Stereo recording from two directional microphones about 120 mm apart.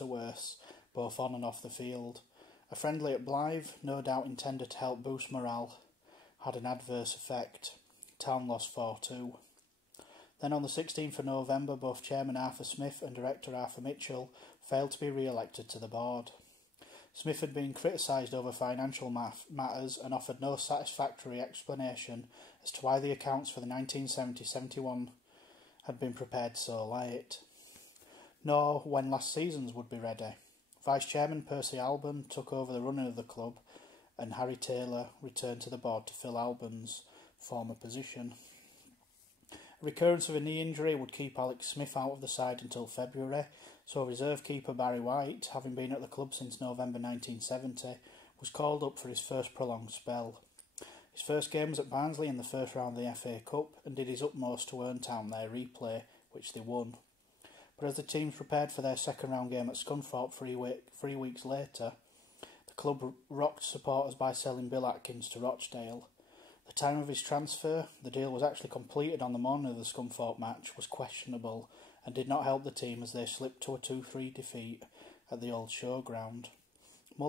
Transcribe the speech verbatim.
worse, both on and off the field. A friendly at Blyth, no doubt intended to help boost morale, had an adverse effect. Town lost four two. Then on the sixteenth of November, both Chairman Arthur Smith and Director Arthur Mitchell failed to be re-elected to the board. Smith had been criticised over financial matters and offered no satisfactory explanation as to why the accounts for the nineteen seventy seventy-one had been prepared so late, nor when last season's would be ready. Vice Chairman Percy Alban took over the running of the club, and Harry Taylor returned to the board to fill Alban's former position. A recurrence of a knee injury would keep Alex Smith out of the side until February, so reserve keeper Barry White, having been at the club since November nineteen seventy, was called up for his first prolonged spell. His first game was at Barnsley in the first round of the F A Cup and did his utmost to earn Town their replay, which they won. But as the teams prepared for their second round game at Scunthorpe three, week, three weeks later, the club rocked supporters by selling Bill Atkins to Rochdale. The time of his transfer, the deal was actually completed on the morning of the Scunthorpe match, was questionable and did not help the team as they slipped to a two three defeat at the old showground.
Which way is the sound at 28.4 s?
35° left (ahead or behind).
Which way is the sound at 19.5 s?
35° left (ahead or behind).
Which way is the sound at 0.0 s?
35° left (ahead or behind).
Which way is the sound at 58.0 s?
35° left (ahead or behind).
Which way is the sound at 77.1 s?
35° left (ahead or behind).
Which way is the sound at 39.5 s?
35° left (ahead or behind).